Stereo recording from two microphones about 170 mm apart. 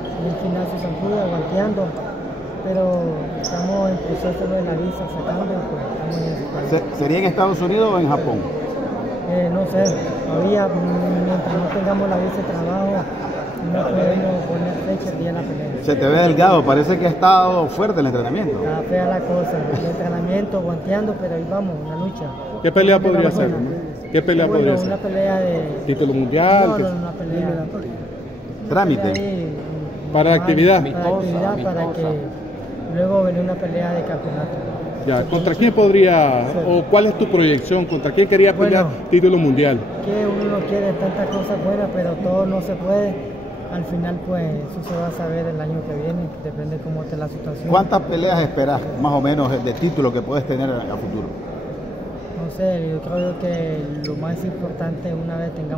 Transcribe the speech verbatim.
en el gimnasio San Judas, guanteando, pero estamos en proceso de la visa sacando, pues estamos en ese. ¿Sería en Estados Unidos o en Japón? Eh, no sé, todavía mientras no tengamos la visa de trabajo no podemos poner fecha de la pelea. Se te ve delgado, parece que ha estado fuerte el entrenamiento. Está fea la cosa, el entrenamiento, guanteando, pero ahí vamos, una lucha. ¿Qué pelea podría ser? ¿Qué pelea bueno, podría ser? Una pelea de... ¿Título mundial? No, no, una pelea... ¿Trámite? Ahí, ¿Para actividad? Para actividad, para que luego venga una pelea de campeonato. Ya, ¿contra quién podría, sí. o cuál es tu proyección? ¿Contra quién quería pelear bueno, título mundial? Que uno no quiere tantas cosas buenas, pero todo no se puede. Al final, pues, eso se va a saber el año que viene, depende de cómo esté la situación. ¿Cuántas peleas esperas, más o menos, de título que puedes tener a futuro? No sé, yo creo que lo más importante, una vez tengamos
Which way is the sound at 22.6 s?
35° left (ahead or behind).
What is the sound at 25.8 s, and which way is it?
Speech, 35° left (ahead or behind).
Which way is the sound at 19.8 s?
10° left (ahead or behind).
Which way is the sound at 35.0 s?
35° left (ahead or behind).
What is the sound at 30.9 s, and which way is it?
Speech, 10° left (ahead or behind).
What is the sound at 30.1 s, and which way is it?
Speech, 35° left (ahead or behind).